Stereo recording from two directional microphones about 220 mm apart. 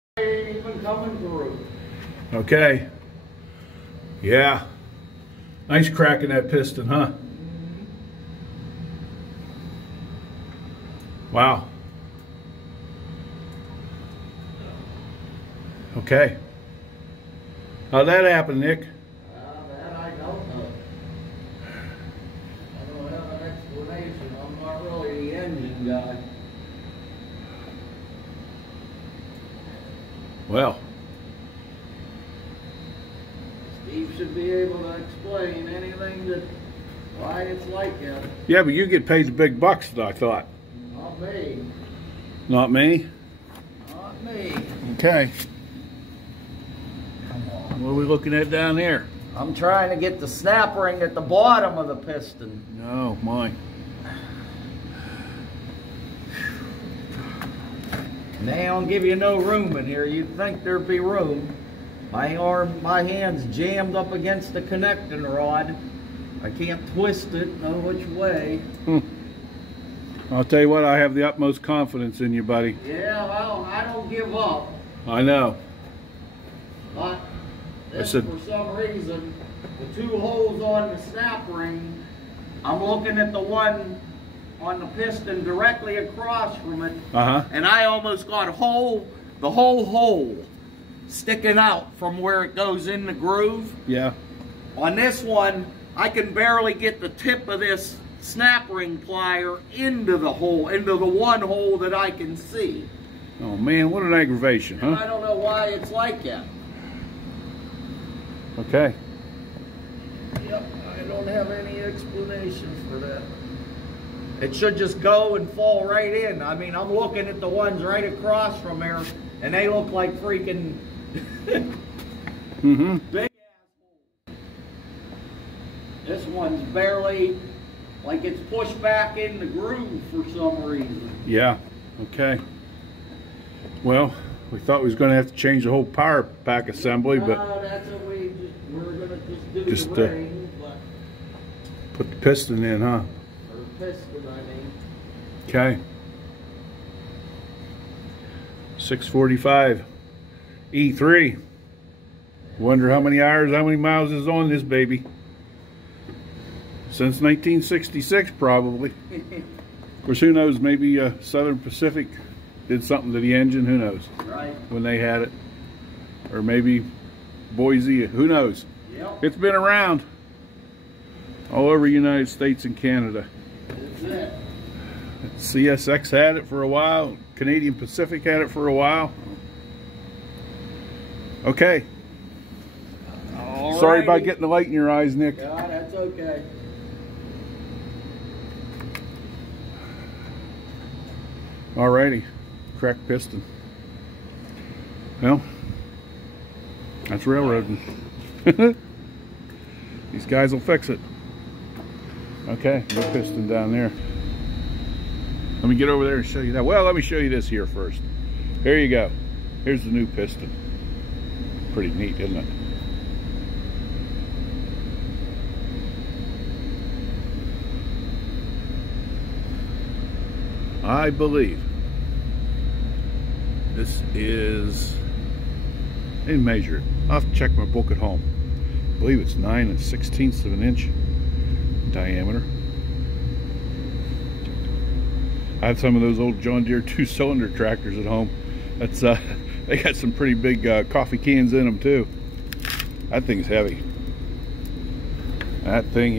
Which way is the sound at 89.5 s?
25° right (ahead or behind).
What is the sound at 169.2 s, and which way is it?
Speech, centre (ahead or behind).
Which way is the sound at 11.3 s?
5° right (ahead or behind).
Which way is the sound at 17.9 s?
Centre (ahead or behind).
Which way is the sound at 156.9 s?
10° right (ahead or behind).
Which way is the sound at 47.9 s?
10° right (ahead or behind).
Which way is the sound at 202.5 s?
5° right (ahead or behind).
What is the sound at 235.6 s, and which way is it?
Speech, centre (ahead or behind).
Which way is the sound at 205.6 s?
Centre (ahead or behind).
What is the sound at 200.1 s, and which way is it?
Speech, 15° right (ahead or behind).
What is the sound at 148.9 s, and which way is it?
A man's voice, 5° right (ahead or behind).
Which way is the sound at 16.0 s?
Centre (ahead or behind).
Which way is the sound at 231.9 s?
Centre (ahead or behind).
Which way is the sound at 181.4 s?
10° right (ahead or behind).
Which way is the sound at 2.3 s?
5° right (ahead or behind).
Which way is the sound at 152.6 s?
20° right (ahead or behind).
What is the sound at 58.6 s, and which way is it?
Speech, 35° right (ahead or behind).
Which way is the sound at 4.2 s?
10° right (ahead or behind).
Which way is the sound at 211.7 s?
Centre (ahead or behind).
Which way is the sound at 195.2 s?
5° right (ahead or behind).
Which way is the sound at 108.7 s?
5° right (ahead or behind).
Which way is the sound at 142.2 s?
20° right (ahead or behind).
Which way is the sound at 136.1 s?
5° right (ahead or behind).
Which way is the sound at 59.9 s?
15° right (ahead or behind).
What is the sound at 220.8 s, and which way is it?
Speech, centre (ahead or behind).